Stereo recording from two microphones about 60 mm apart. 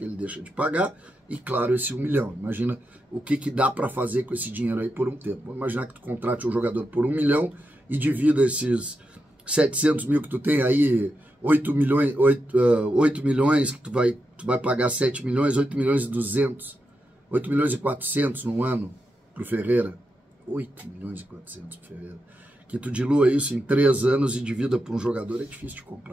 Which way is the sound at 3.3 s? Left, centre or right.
Centre.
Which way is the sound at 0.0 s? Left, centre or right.
Right.